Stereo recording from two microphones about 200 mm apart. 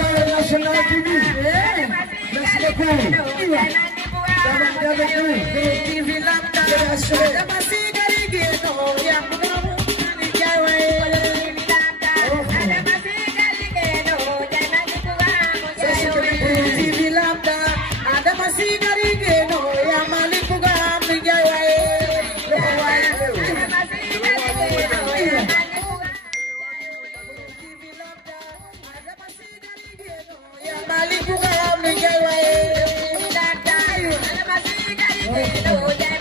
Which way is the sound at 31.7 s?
50° right (ahead or behind).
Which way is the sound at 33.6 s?
50° right (ahead or behind).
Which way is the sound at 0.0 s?
40° right (ahead or behind).